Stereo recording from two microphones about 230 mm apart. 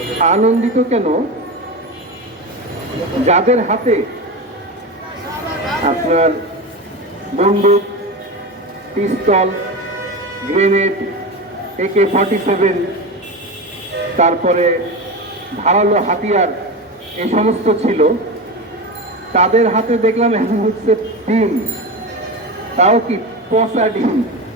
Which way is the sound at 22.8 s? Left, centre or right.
Right.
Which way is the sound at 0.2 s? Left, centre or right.
Right.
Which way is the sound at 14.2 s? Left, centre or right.
Right.